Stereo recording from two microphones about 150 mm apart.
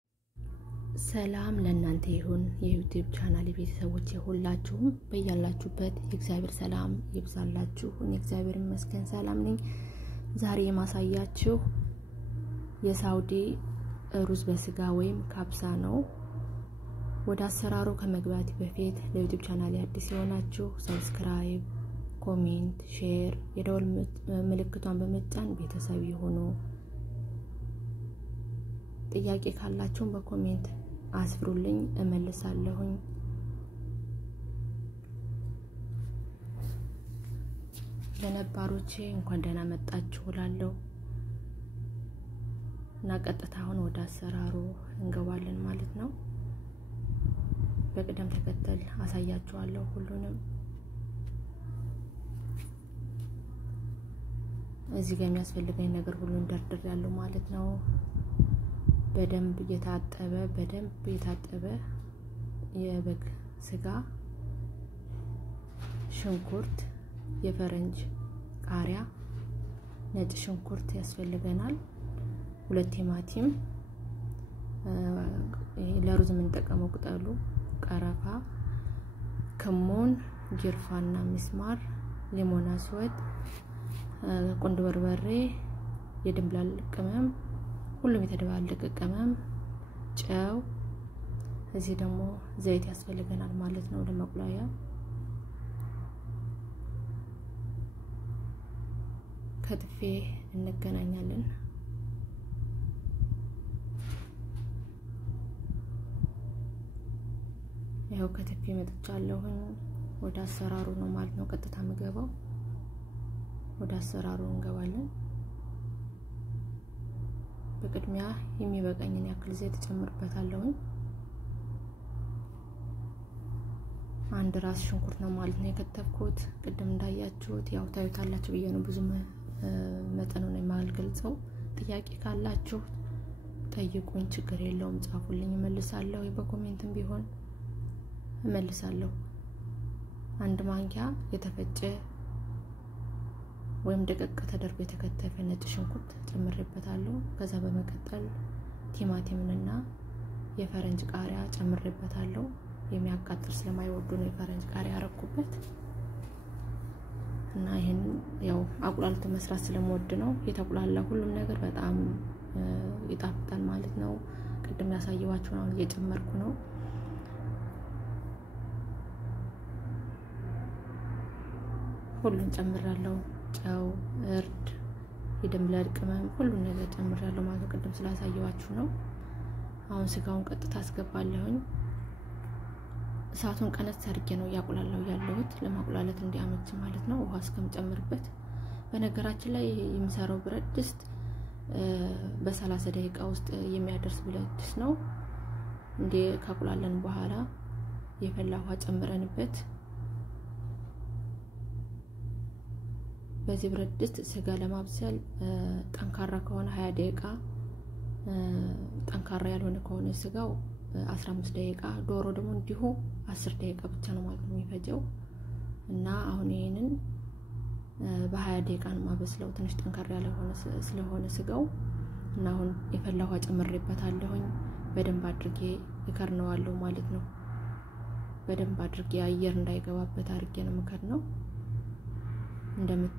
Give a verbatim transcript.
ሰላም ለእናንተ ይሁን የዩቲዩብ ቻናል ቤተሰቦች ሁላችሁም በእያላችሁበት የእግዚአብሔር ሰላም ይብዛላችሁ። እኔ እግዚአብሔር ይመስገን ሰላም ነኝ። ዛሬ የማሳያችሁ የሳውዲ ሩዝ በስጋ ወይም ካብሳ ነው። ወደ አሰራሩ ከመግባት በፊት ለዩቲዩብ ቻናል አዲስ የሆናችሁ ሰብስክራይብ፣ ኮሜንት፣ ሼር የደወል ምልክቷን በመጫን ቤተሰብ ይሁኑ። ጥያቄ ካላችሁ በኮሜንት አስፍሩልኝ እመልሳለሁኝ። ለነባሮቼ እንኳን ደህና መጣችሁ እላለሁ እና ቀጥታ አሁን ወደ አሰራሩ እንገባለን ማለት ነው። በቅደም ተከተል አሳያችኋለሁ ሁሉንም። እዚህ ጋር የሚያስፈልገኝ ነገር ሁሉ እንደርድሬያለሁ ማለት ነው። በደንብ የታጠበ በደንብ የታጠበ የበግ ስጋ፣ ሽንኩርት፣ የፈረንጅ ቃሪያ፣ ነጭ ሽንኩርት ያስፈልገናል። ሁለት ቲማቲም፣ ለሩዝ የምንጠቀመው ቅጠሉ፣ ቀረፋ፣ ከሞን፣ ጅርፋና ምስማር፣ ሊሞን አስወድ፣ ቁንዶ በርበሬ፣ የድንብላል ቅመም፣ ሁሉም የተደባለቀ ቅመም፣ ጨው፣ እዚህ ደግሞ ዘይት ያስፈልገናል ማለት ነው ለመቁላያ። ከትፌ እንገናኛለን። ያው ከትፌ መጥቻለሁ። ወደ አሰራሩ ነው ማለት ነው ቀጥታ መገባው። ወደ አሰራሩ እንገባለን። በቅድሚያ የሚበቃኝን ያክል ዘይት ተጨምርበታለሁ። አንድ ራስ ሽንኩርት ነው ማለት ነው የከተፍኩት። ቅድም እንዳያችሁት ያው ታዩታላችሁ ብዬ ነው ብዙ መጠኑ ነው የማልገልጸው። ጥያቄ ካላችሁ ጠይቁኝ፣ ችግር የለውም፣ ጻፉልኝ እመልሳለሁ። በኮሜንትም ቢሆን እመልሳለሁ። አንድ ማንኪያ የተፈጨ ወይም ደቀቅ ተደርጎ የተከተፈ ነጭ ሽንኩርት ጨምሬበታለሁ። ከዛ በመቀጠል ቲማቲምንና የፈረንጅ ቃሪያ ጨምሬበታለሁ። የሚያቃጥል ስለማይወዱ ነው የፈረንጅ ቃሪያ አረኩበት እና ይሄን ያው አቁላልቶ መስራት ስለምወድ ነው የተቁላላ ሁሉም ነገር በጣም ይጣፍጣል ማለት ነው። ቅድም ያሳየዋችሁ ነው እየጨመርኩ ነው። ሁሉን ጨምራለሁ። ጨው፣ እርድ፣ የድንብላል ቅመም ሁሉን ነገር ጨምራለሁ ማለት ቅድም ስላሳየዋችሁ ነው። አሁን ስጋውን ቀጥታ አስገባለሁኝ። እሳቱን ቀነስ አድርጌ ነው ያቁላላው ያለሁት ለማቁላላት እንዲያመች ማለት ነው። ውሃ እስከምጨምርበት በነገራችን ላይ የምሰራው ብረት ድስት በሰላሳ ደቂቃ ውስጥ የሚያደርስ ብረት ድስት ነው። እንደ ካቁላለን በኋላ የፈላ ውሃ ጨምረንበት በዚህ ብረት ድስት ስጋ ለማብሰል ጠንካራ ከሆነ ሃያ ደቂቃ፣ ጠንካራ ያልሆነ ከሆነ ስጋው አስራ አምስት ደቂቃ፣ ዶሮ ደግሞ እንዲሁ አስር ደቂቃ ብቻ ነው ማለት ነው የሚፈጀው። እና አሁን ይሄንን በ20 ደቂቃ ነው ማበስለው ትንሽ ጠንካራ ያለ ሆነ ስለሆነ ስጋው። እና አሁን የፈላ ውሃ ጨምሬበታለሁኝ። በደንብ አድርጌ እከርነዋለሁ ማለት ነው። በደንብ አድርጌ አየር እንዳይገባበት አድርጌ ነው መከርነው። እንደምት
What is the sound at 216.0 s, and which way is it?
Speech, 10° right (ahead or behind).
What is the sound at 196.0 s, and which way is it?
A woman's voice, 10° right (ahead or behind).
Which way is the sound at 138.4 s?
15° right (ahead or behind).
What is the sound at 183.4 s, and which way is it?
A woman's voice, 5° right (ahead or behind).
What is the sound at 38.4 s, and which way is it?
Speech, 20° right (ahead or behind).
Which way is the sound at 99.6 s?
20° right (ahead or behind).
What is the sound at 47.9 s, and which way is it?
A woman's voice, 15° right (ahead or behind).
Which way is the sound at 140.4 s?
15° right (ahead or behind).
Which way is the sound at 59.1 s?
15° right (ahead or behind).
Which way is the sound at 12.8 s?
15° right (ahead or behind).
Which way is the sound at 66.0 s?
15° right (ahead or behind).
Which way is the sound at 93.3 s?
15° right (ahead or behind).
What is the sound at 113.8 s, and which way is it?
A woman's voice, 15° right (ahead or behind).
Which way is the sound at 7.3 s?
15° right (ahead or behind).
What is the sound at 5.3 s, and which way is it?
A woman's voice, 30° left (ahead or behind).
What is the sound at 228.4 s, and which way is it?
Speech, 15° right (ahead or behind).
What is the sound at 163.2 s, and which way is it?
Music, 10° right (ahead or behind).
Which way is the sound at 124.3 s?
15° right (ahead or behind).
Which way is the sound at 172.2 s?
10° right (ahead or behind).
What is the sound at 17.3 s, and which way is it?
A woman's voice, 15° right (ahead or behind).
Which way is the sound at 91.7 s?
15° right (ahead or behind).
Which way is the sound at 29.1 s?
15° right (ahead or behind).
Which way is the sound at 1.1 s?
10° right (ahead or behind).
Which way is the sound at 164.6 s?
10° right (ahead or behind).